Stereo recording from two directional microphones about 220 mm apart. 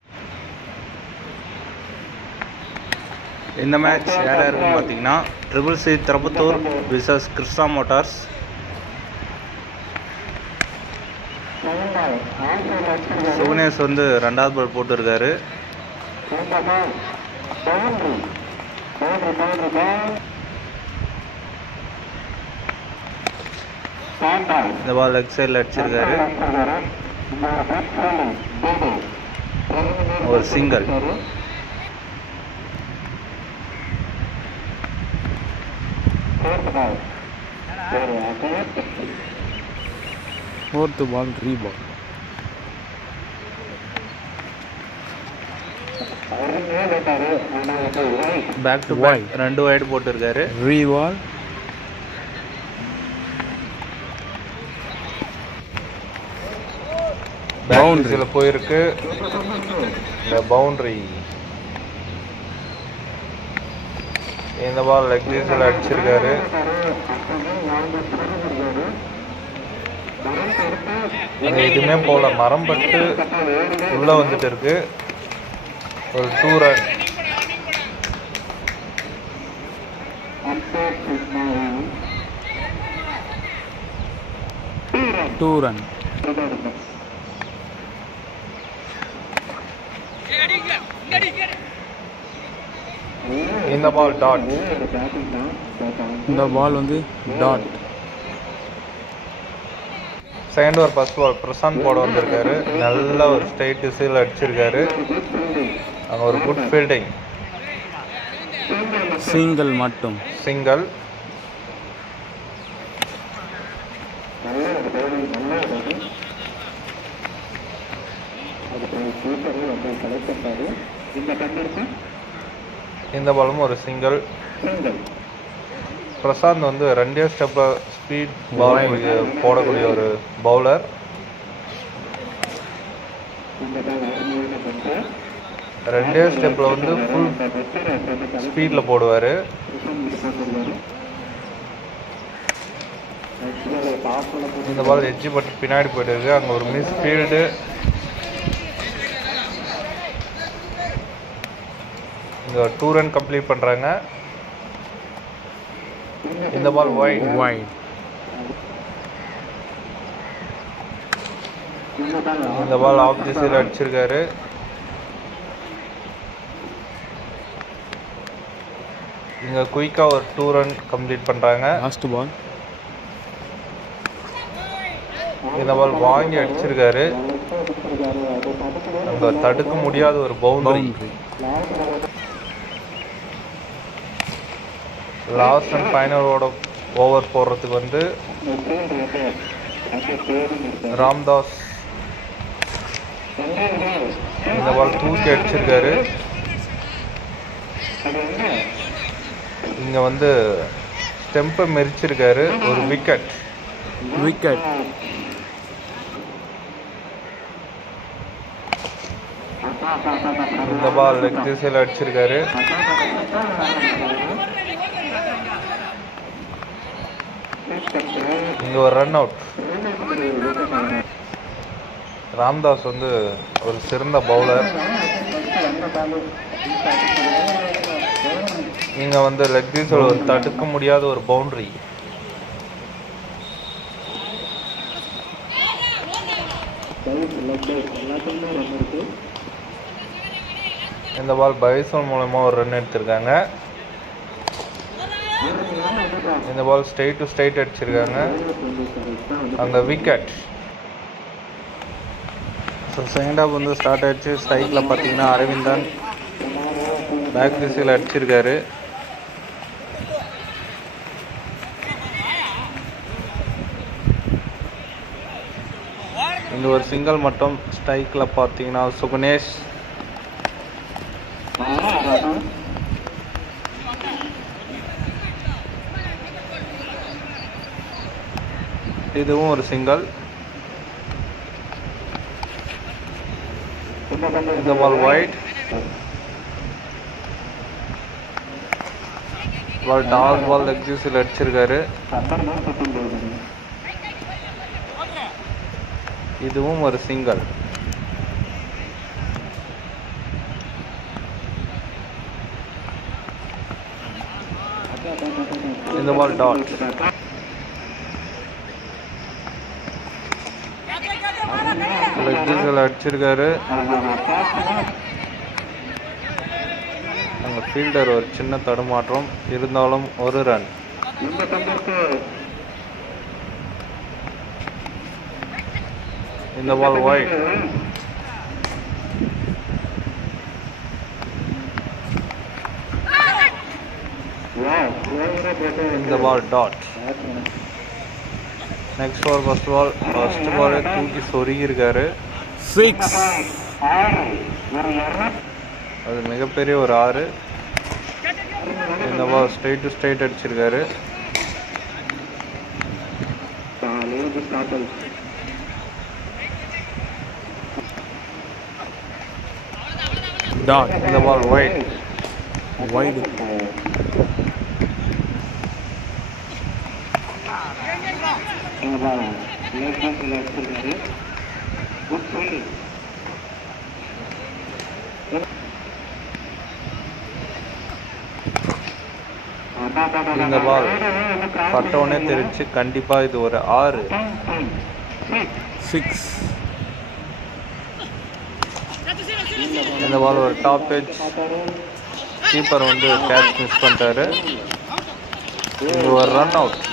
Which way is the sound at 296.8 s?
5° right (ahead or behind).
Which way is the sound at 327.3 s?
40° right (ahead or behind).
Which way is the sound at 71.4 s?
25° right (ahead or behind).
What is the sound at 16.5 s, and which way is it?
Speech, 45° right (ahead or behind).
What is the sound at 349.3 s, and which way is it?
Speech, 10° right (ahead or behind).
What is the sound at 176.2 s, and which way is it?
Speech, 5° right (ahead or behind).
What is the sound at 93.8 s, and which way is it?
A man's voice, 5° right (ahead or behind).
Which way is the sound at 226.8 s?
45° right (ahead or behind).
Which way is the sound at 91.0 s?
30° right (ahead or behind).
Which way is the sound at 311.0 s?
15° left (ahead or behind).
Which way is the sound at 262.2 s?
30° right (ahead or behind).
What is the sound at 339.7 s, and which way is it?
Speech, 10° right (ahead or behind).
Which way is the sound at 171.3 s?
Centre (ahead or behind).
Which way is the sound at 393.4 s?
20° right (ahead or behind).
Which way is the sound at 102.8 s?
5° right (ahead or behind).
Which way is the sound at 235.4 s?
20° right (ahead or behind).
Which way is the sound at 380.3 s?
10° right (ahead or behind).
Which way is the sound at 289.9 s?
5° right (ahead or behind).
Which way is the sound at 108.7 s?
40° right (ahead or behind).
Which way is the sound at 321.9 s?
35° right (ahead or behind).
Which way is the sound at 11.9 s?
40° right (ahead or behind).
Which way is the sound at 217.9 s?
45° right (ahead or behind).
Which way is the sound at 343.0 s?
10° left (ahead or behind).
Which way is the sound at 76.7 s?
50° right (ahead or behind).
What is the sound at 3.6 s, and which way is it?
Speech, 10° right (ahead or behind).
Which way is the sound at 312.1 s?
10° right (ahead or behind).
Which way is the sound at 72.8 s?
20° right (ahead or behind).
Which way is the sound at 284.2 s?
40° right (ahead or behind).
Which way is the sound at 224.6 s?
50° right (ahead or behind).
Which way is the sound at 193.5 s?
45° right (ahead or behind).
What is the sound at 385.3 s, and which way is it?
Speech, 35° right (ahead or behind).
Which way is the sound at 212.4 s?
55° right (ahead or behind).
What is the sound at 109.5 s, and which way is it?
A man's voice, 5° right (ahead or behind).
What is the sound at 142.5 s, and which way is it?
Basketball bounce, 10° right (ahead or behind).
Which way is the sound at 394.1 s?
10° right (ahead or behind).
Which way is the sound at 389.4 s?
25° right (ahead or behind).